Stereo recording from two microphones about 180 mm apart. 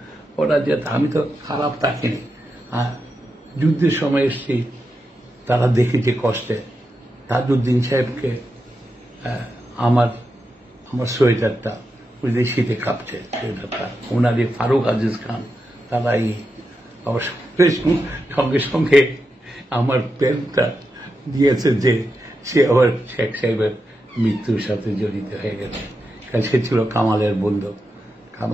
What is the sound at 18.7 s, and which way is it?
A man's voice, 5° right (ahead or behind).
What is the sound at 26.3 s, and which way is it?
Speech, 10° right (ahead or behind).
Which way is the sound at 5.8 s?
15° right (ahead or behind).